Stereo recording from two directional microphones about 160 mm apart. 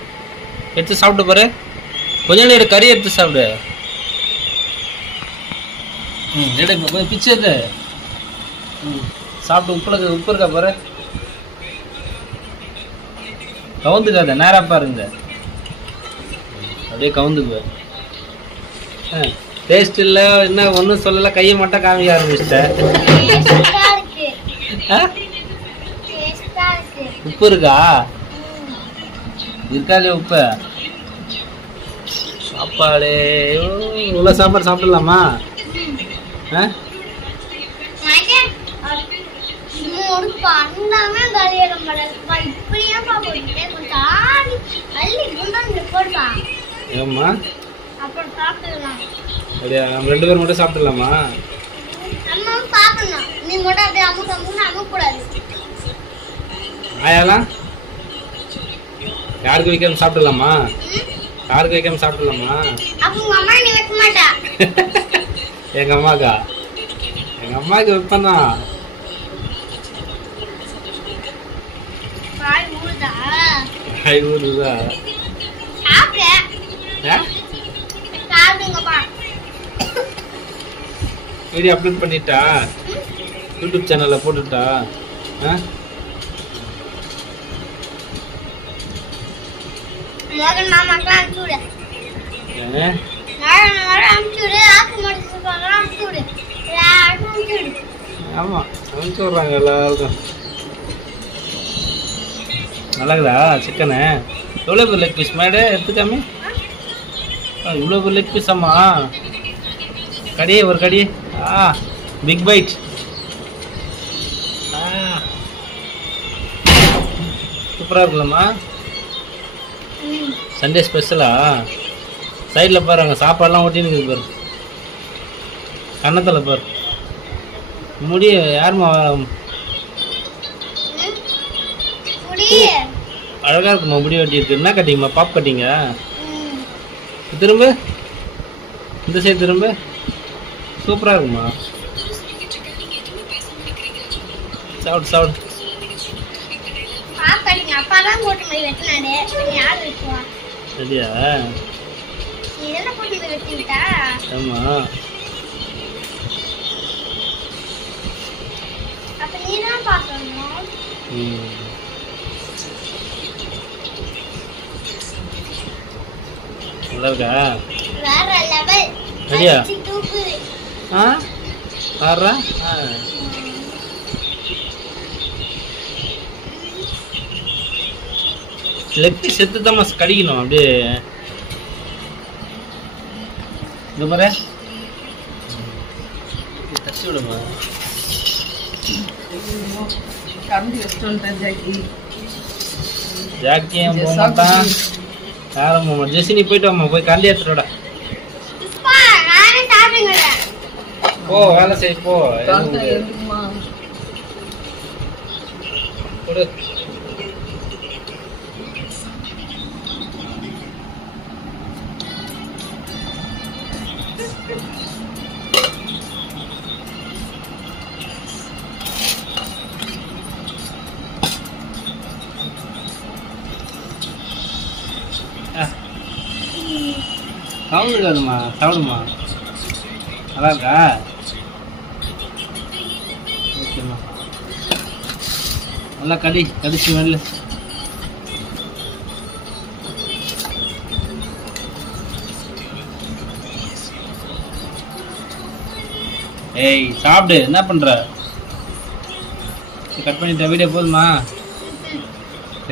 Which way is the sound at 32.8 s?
25° right (ahead or behind).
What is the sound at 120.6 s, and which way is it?
A man's voice, 45° right (ahead or behind).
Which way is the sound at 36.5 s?
25° right (ahead or behind).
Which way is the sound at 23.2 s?
40° right (ahead or behind).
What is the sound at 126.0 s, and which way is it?
A man's voice, 45° right (ahead or behind).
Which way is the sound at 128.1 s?
50° right (ahead or behind).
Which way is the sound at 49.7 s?
50° right (ahead or behind).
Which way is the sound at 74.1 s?
45° right (ahead or behind).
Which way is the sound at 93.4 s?
5° right (ahead or behind).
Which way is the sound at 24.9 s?
35° right (ahead or behind).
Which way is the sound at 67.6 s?
45° right (ahead or behind).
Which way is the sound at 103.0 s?
35° right (ahead or behind).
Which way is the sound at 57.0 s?
55° right (ahead or behind).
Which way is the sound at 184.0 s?
45° right (ahead or behind).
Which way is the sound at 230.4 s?
45° right (ahead or behind).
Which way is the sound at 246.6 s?
50° right (ahead or behind).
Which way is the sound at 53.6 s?
10° right (ahead or behind).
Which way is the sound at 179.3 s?
50° right (ahead or behind).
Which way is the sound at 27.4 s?
35° right (ahead or behind).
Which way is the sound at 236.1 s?
40° right (ahead or behind).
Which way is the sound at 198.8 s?
Centre (ahead or behind).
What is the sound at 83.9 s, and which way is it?
Speech, 45° right (ahead or behind).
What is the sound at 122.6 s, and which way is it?
A man's voice, 50° right (ahead or behind).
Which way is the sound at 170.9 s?
50° right (ahead or behind).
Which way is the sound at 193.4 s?
40° right (ahead or behind).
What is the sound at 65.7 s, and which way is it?
A man's voice, 55° right (ahead or behind).